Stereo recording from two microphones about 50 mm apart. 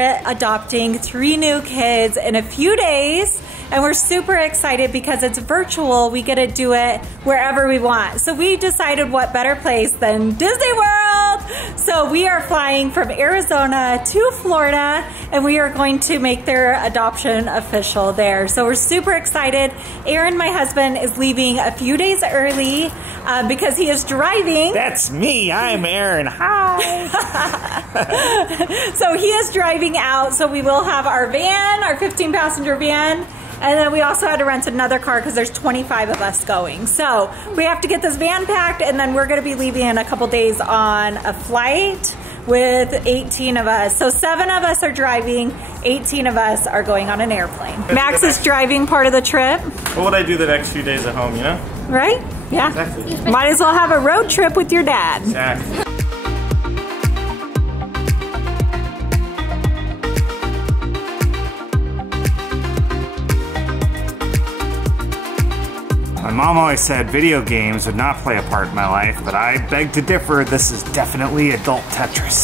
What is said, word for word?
adopting three new kids in a few days, and we're super excited because it's virtual. We get to do it wherever we want. So we decided what better place than Disney World. So we are flying from Arizona to Florida, and we are going to make their adoption official there. So we're super excited. Aaron, my husband, is leaving a few days early uh, because he is driving. That's me. I'm Aaron. Hi. So he is driving out, so we will have our van, our fifteen passenger van, and then we also had to rent another car because there's twenty-five of us going. So we have to get this van packed, and then we're gonna be leaving in a couple days on a flight with eighteen of us. So seven of us are driving, eighteen of us are going on an airplane. Max is driving part of the trip. What would I do the next few days at home, you know? Right? Yeah. Exactly. Might as well have a road trip with your dad. Exactly. My mom always said video games would not play a part in my life, but I beg to differ. This is definitely adult Tetris.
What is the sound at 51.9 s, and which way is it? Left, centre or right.
A woman's voice, left.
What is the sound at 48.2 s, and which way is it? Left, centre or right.
A woman's voice, left.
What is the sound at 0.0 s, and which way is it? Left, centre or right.
A woman's voice, right.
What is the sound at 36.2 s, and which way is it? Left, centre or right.
A woman's voice, right.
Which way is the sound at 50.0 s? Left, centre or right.
Right.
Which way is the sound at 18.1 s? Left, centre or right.
Right.